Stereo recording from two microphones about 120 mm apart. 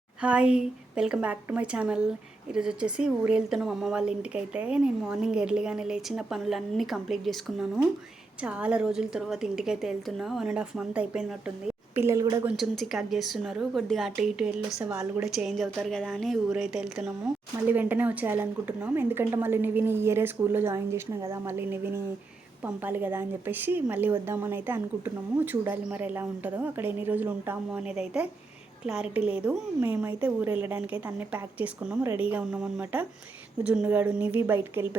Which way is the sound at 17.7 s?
15° right (ahead or behind).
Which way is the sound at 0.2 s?
10° right (ahead or behind).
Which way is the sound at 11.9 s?
25° right (ahead or behind).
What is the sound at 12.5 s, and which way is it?
A woman's voice, centre (ahead or behind).